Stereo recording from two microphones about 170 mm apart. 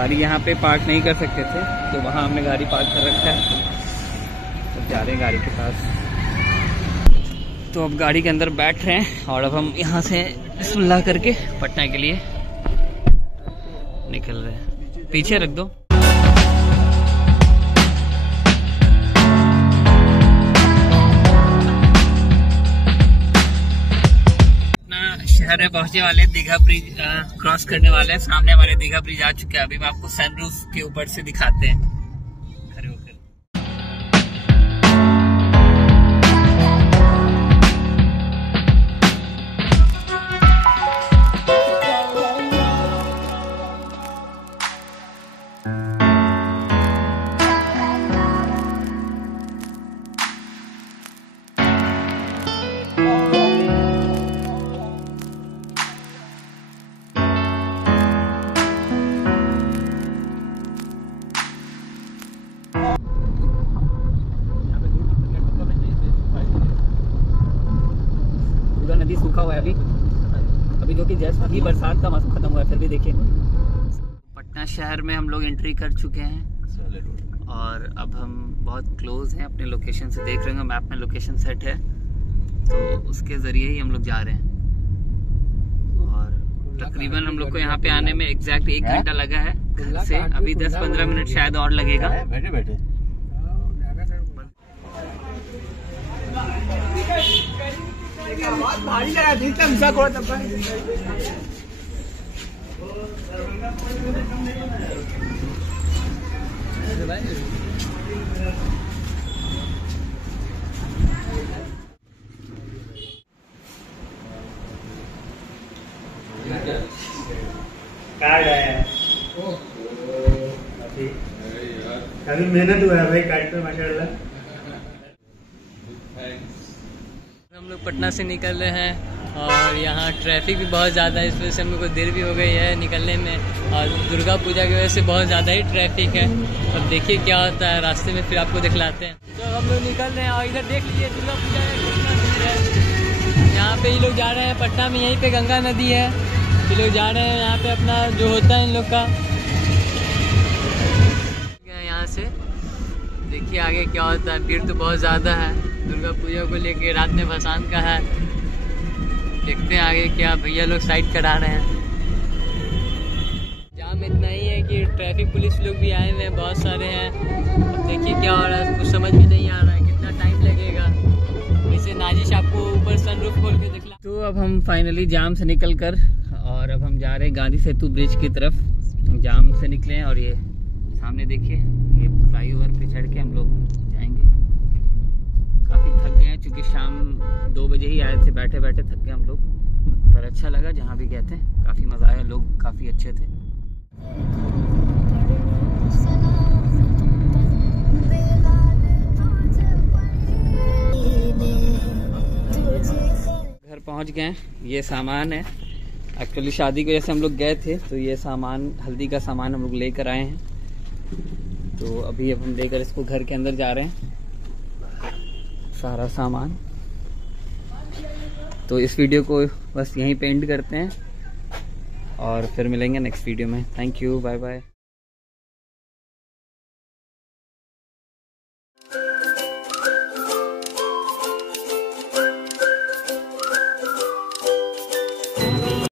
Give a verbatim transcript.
गाड़ी यहाँ पे पार्क नहीं कर सकते थे तो वहाँ हमने गाड़ी पार्क कर रखा है, तो जा रहे हैं गाड़ी के पास। तो अब गाड़ी के अंदर बैठ रहे हैं और अब हम यहाँ से बिस्मिल्लाह करके पटना के लिए निकल रहे हैं। पीछे रख दो। शहर में पहुंचने वाले, दीघा ब्रिज क्रॉस करने वाले हैं। सामने हमारे दीघा ब्रिज आ चुके हैं। अभी मैं आपको सनरूफ के ऊपर से दिखाते हैं खड़े होकर। नदी सूखा हुआ है अभी अभी जो कि जैसे अभी बरसात का मौसम खत्म हुआ है, फिर भी देखिए पटना शहर में हम लोग एंट्री कर चुके हैं और अब हम बहुत क्लोज हैं अपने लोकेशन से। देख रहे हैं मैप में लोकेशन सेट है, तो उसके ज़रिए ही हम लोग जा रहे हैं। और तकरीबन हम लोग को यहाँ पे आने में एग्जैक्ट एक घंटा लगा है घर से। अभी दस पंद्रह मिनट शायद और लगेगा। बैठे बैठे भारी लगा थी कार्ड आया है। काफी मेहनत हुआ है भाई कार्ड पे माशाल्लाह। हम लोग पटना से निकल रहे हैं और यहाँ ट्रैफिक भी बहुत ज़्यादा है, इस वजह से हम लोग को देर भी हो गई है निकलने में। और दुर्गा पूजा की वजह से बहुत ज़्यादा ही ट्रैफिक है। अब देखिए क्या होता है रास्ते में, फिर आपको दिखलाते हैं। तो हम लोग निकल रहे हैं और इधर देख लीजिए दुर्गा पूजा है। यहाँ पे ये लोग जा रहे हैं पटना में, यहीं पे गंगा नदी है। ये लोग जा रहे हैं यहाँ पे अपना जो होता है इन लोग का। यहाँ से देखिए आगे क्या होता है। भीड़ तो बहुत ज़्यादा है दुर्गा पूजा को लेके, रात में भसान का है। देखते हैं आगे क्या, भैया लोग साइड करा रहे हैं। जाम इतना ही है कि ट्रैफिक पुलिस लोग भी आए हुए हैं, बहुत सारे हैं। अब देखिए क्या हो रहा है, कुछ समझ में नहीं आ रहा है, कितना टाइम लगेगा। वैसे नाजिश आपको ऊपर सनरूफ खोल के दिखला। तो अब हम फाइनली जाम से निकल कर और अब हम जा रहे हैं गांधी सेतु ब्रिज की तरफ। जाम से निकले हैं और ये सामने देखिए, ये फ्लाईओवर पे चढ़ के हम लोग जाएंगे। काफ़ी थक गए हैं क्योंकि शाम दो बजे ही आए थे, बैठे बैठे थक गए हम लोग। पर अच्छा लगा जहाँ भी गए थे, काफ़ी मज़ा आया, लोग काफ़ी अच्छे थे। घर पहुँच गए। ये सामान है, एक्चुअली शादी की वजह से हम लोग गए थे, तो ये सामान हल्दी का सामान हम लोग लेकर आए हैं। तो अभी अब हम लेकर इसको घर के अंदर जा रहे हैं, सारा सामान। तो इस वीडियो को बस यहीं पे एंड करते हैं और फिर मिलेंगे नेक्स्ट वीडियो में। Thank you, bye bye.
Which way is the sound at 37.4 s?
Centre (ahead or behind).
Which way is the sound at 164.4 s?
45° left (ahead or behind).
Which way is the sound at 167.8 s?
40° left (ahead or behind).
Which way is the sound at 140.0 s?
5° left (ahead or behind).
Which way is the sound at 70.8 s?
Centre (ahead or behind).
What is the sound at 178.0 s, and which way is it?
Speech, 5° left (ahead or behind).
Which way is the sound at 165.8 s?
40° left (ahead or behind).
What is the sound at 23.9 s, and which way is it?
Speech, centre (ahead or behind).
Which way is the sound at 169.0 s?
30° left (ahead or behind).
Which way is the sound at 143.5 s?
20° left (ahead or behind).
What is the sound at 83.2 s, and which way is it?
Speech, 10° left (ahead or behind).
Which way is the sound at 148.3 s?
40° left (ahead or behind).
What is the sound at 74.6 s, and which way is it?
Speech, 10° left (ahead or behind).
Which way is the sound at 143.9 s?
45° left (ahead or behind).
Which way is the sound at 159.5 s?
25° left (ahead or behind).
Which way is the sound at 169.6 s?
Centre (ahead or behind).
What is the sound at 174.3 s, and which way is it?
Speech, 15° left (ahead or behind).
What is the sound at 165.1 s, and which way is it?
Vehicle, 45° left (ahead or behind).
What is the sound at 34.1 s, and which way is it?
Music, centre (ahead or behind).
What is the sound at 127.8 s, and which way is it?
Speech, 15° left (ahead or behind).